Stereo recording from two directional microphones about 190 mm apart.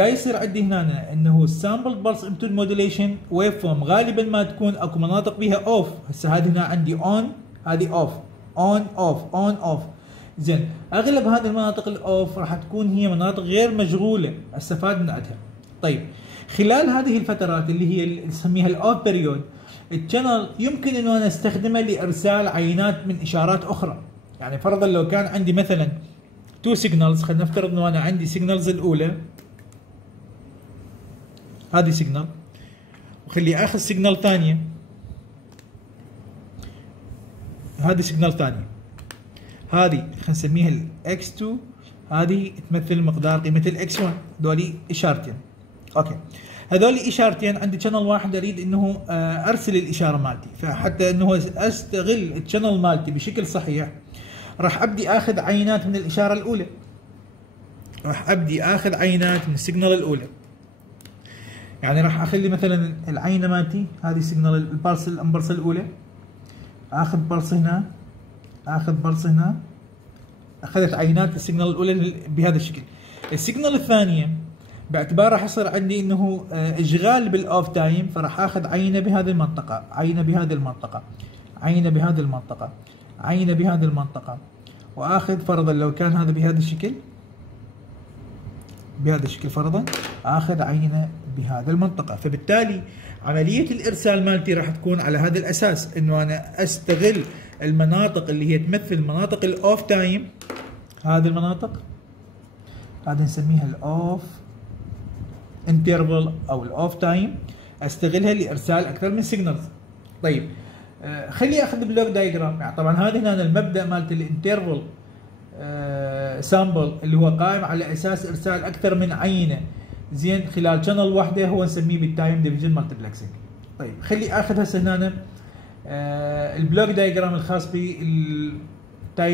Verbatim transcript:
يصير عندي هنا انه السامبل بلس امبليتيود موديوليشن ويف فورم غالبا ما تكون اكو مناطق بيها اوف. هسه هذه هنا عندي اون، هذه اوف، اون اوف اون اوف. زين اغلب هذه المناطق الاوف راح تكون هي مناطق غير مشغوله استفدنا عندها. طيب خلال هذه الفترات اللي هي اللي نسميها الاوف بيريود، الشانل يمكن انه انا استخدمه لارسال عينات من اشارات اخرى. يعني فرضا لو كان عندي مثلا تو سيجنالز، خلينا نفترض انه انا عندي سيجنالز الاولى هذه سيجنال، وخلي اخذ سيجنال ثانيه هذه سيجنال ثانيه، هذه خلينا نسميها الاكس تو، هذه تمثل مقدار قيمه الاكس واحد، هذولي اشارتين. اوكي هذولي اشارتين عندي شانل واحد اريد انه ارسل الاشاره مالتي، فحتى انه استغل الشانل مالتي بشكل صحيح راح ابدي اخذ عينات من الاشاره الاولى، راح ابدي اخذ عينات من السيجنال الاولى. يعني راح اخلي مثلا العينه مالتي هذه سيجنال البلس الامبلس الاولى، اخذ بلس هنا، اخذ بلس هنا، اخذت عينات السيجنال الاولى بهذا الشكل. السيجنال الثانيه باعتبار راح يصير عندي انه اشغال بالاوف تايم، فراح اخذ عينه بهذه المنطقه، عينه بهذه المنطقه، عينه بهذه المنطقه، عينه بهذه المنطقه، واخذ فرضا لو كان هذا بهذا الشكل، بهذا الشكل فرضا اخذ عينه بهذا المنطقه. فبالتالي عمليه الارسال مالتي راح تكون على هذا الاساس، انه انا استغل المناطق اللي هي تمثل مناطق الاوف تايم، هذه المناطق هذه نسميها الاوف انترفال او الاوف تايم، استغلها لارسال اكثر من سيجنالز. طيب آه خلي اخذ بلوك دايجرام. يعني طبعا هذا هنا المبدا مالت الانترفال آه سامبل اللي هو قائم على اساس ارسال اكثر من عينه زين خلال شانل واحده، هو نسميه بالتايم ديفيجن مالتبلكسنج. طيب خلي اخذ هسه هنا آه البلوك دايجرام الخاص بالتايم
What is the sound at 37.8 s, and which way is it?
Speech, 35° right (ahead or behind).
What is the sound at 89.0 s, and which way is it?
A man's voice, 35° right (ahead or behind).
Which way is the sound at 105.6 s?
25° right (ahead or behind).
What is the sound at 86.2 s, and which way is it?
Speech, 30° right (ahead or behind).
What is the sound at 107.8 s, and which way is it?
Speech, 35° right (ahead or behind).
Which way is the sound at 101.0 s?
35° right (ahead or behind).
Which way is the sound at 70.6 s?
20° right (ahead or behind).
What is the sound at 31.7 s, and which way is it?
Speech, 30° right (ahead or behind).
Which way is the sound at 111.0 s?
20° right (ahead or behind).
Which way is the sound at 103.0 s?
25° right (ahead or behind).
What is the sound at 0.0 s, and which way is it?
Speech, 30° right (ahead or behind).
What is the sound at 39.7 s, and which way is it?
Speech, 40° right (ahead or behind).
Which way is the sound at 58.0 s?
50° right (ahead or behind).